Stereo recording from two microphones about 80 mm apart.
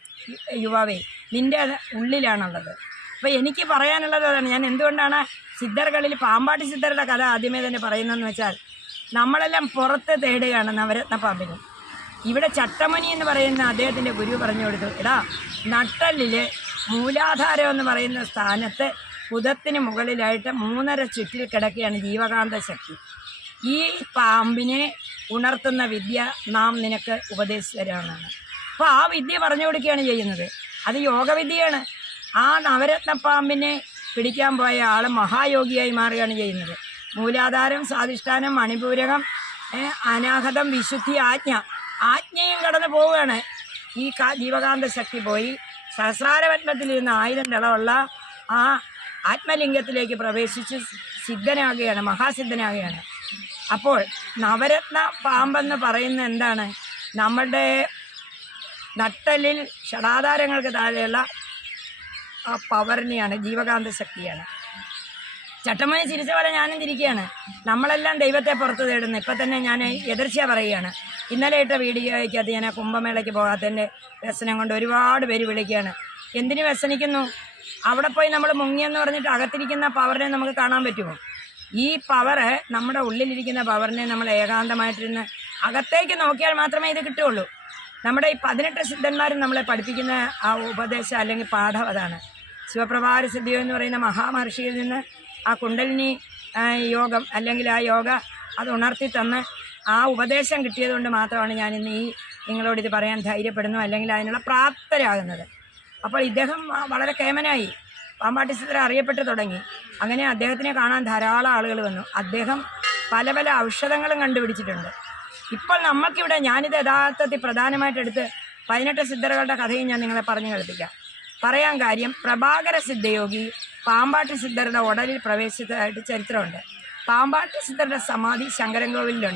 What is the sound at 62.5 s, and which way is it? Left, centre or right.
Speech, centre.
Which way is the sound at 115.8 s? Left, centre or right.
Centre.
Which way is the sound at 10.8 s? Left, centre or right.
Right.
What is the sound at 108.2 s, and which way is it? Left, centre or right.
A man's voice, right.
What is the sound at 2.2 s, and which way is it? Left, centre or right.
Speech, right.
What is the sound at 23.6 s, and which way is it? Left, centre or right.
Speech, centre.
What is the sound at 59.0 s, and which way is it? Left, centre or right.
Speech, right.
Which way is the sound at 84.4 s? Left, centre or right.
Right.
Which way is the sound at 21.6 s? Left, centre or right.
Centre.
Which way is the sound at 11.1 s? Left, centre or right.
Centre.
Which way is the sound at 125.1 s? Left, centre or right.
Centre.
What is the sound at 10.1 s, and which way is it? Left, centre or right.
A man's voice, right.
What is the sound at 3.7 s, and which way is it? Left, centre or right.
A man's voice, right.